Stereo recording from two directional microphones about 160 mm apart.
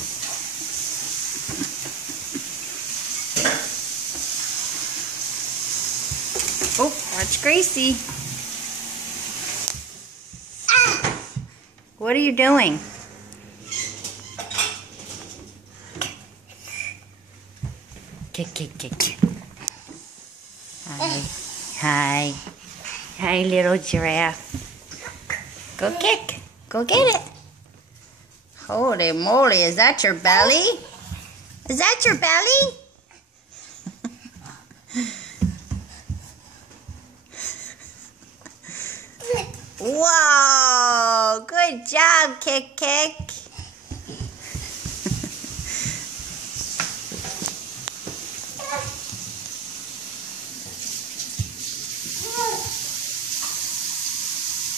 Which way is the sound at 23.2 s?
5° right (ahead or behind).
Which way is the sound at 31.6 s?
10° left (ahead or behind).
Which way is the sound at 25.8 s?
5° left (ahead or behind).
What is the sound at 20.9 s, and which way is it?
A child's voice, 15° left (ahead or behind).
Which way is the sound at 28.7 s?
20° left (ahead or behind).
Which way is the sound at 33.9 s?
5° left (ahead or behind).